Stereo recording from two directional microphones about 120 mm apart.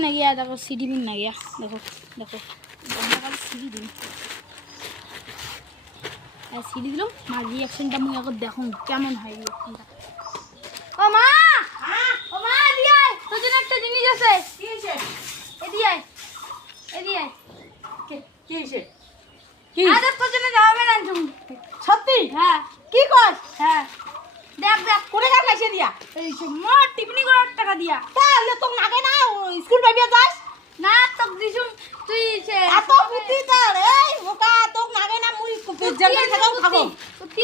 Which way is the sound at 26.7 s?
15° right (ahead or behind).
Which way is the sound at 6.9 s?
50° right (ahead or behind).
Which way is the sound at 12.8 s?
30° right (ahead or behind).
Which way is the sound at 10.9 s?
20° right (ahead or behind).